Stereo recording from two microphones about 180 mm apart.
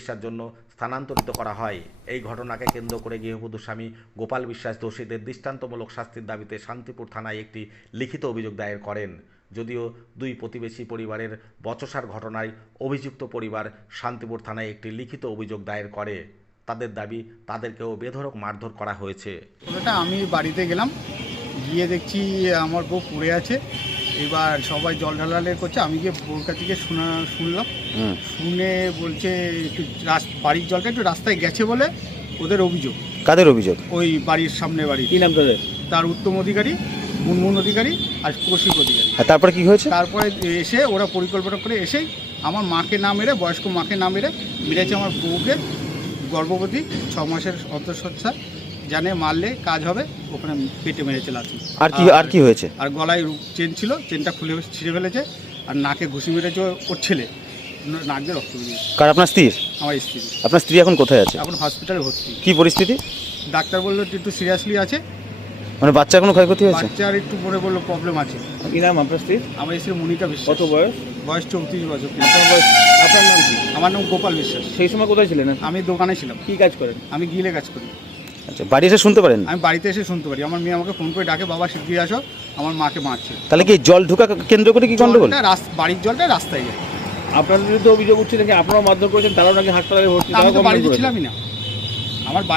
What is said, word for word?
চিকিৎসার জন্য স্থানান্তরিত করা হয়। এই ঘটনাকে কেন্দ্র করে গৃহবধূ স্বামী গোপাল বিশ্বাস দোষীদের দৃষ্টান্তমূলক শাস্তির দাবিতে শান্তিপুর থানায় একটি লিখিত অভিযোগ দায়ের করেন। যদিও দুই প্রতিবেশী পরিবারের বচসার ঘটনায় অভিযুক্ত পরিবার শান্তিপুর থানায় একটি লিখিত অভিযোগ দায়ের করে। তাদের দাবি তাদেরকেও বেধড়ক মারধর করা হয়েছে। আমি বাড়িতে গেলাম, গিয়ে দেখছি আমার বউ পড়ে আছে। এবার সবাই জল ঢালালে করছে, আমি গিয়ে বউর কাছে গিয়ে শোনা শুনলাম শুনে বলছে একটু বাড়ির জলটা একটু রাস্তায় গেছে বলে ওদের অভিযোগ। কাদের অভিযোগ? ওই বাড়ির সামনে বাড়ি। কি নাম তাদের? তার উত্তম অধিকারী, মুনমুন অধিকারী আর কৌশিক অধিকারী। তারপরে কি হয়েছে? তারপরে এসে ওরা পরিকল্পনা করে এসেই আমার মাকে না মেরে, বয়স্ক মাকে না মেরে মেরেছে আমার বউকে, গর্ভবতী ছ মাসের অন্তঃসত্ত্বা, জানে মারলে কাজ হবে, ওখানে পেটে মেরেছে লাথি। আর কি আর কি হয়েছে? আর গলায় চেন ছিল, চেনটা খুলে ছিঁড়ে ফেলেছে, আর নাকে ঘুষি মেরেছে ওর ছেলে, নাক দিয়ে রক্ত বেরিয়েছে। কার? আপনার স্ত্রী? আমার স্ত্রী। আপনার স্ত্রী এখন কোথায় আছে? এখন হসপিটালে ভর্তি। কি পরিস্থিতি? ডাক্তার বললো একটু সিরিয়াসলি আছে। মানে বাচ্চা কোনো ক্ষয়ক্ষতি হয়েছে? বাচ্চার একটু পরে বললো প্রবলেম আছে। কি নাম আপনার স্ত্রী? আমার স্ত্রী মনিকা বিশ্বাস। কত বয়স? বয়স চৌত্রিশ বছর। আপনার বয়স? আপনার নাম কি? আমার নাম গোপাল বিশ্বাস। সেই সময় কোথায় ছিলেন? আমি দোকানে ছিলাম। কি কাজ করেন? আমি গিলে কাজ করি। আচ্ছা, বাড়ি এসে শুনতে পারেন? আমি বাড়িতে এসে শুনতে পারি। আমার মেয়ে আমাকে ফোন করে ডাকে, বাবা শিগগির আসো, আমার মাকে মারছে। তাহলে কি জল ঢোকা কেন্দ্র করে কি গন্ডগোল? বাড়ির জলটা রাস্তায় যায়। আপনার বিরুদ্ধে অভিযোগ উঠছে নাকি আপনারাও মারধর করেছেন? তারাও নাকি হাসপাতালে ভর্তি? আমি তো বাড়িতে ছিলামই না। আমার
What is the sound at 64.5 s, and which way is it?
Speech, 25° left (ahead or behind).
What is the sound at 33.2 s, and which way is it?
Speech, 5° right (ahead or behind).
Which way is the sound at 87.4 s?
50° left (ahead or behind).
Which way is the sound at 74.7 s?
50° left (ahead or behind).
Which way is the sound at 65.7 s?
5° right (ahead or behind).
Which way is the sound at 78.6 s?
5° right (ahead or behind).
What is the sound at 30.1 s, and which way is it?
Speech, 5° left (ahead or behind).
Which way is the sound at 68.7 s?
50° left (ahead or behind).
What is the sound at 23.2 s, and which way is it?
Speech, 5° left (ahead or behind).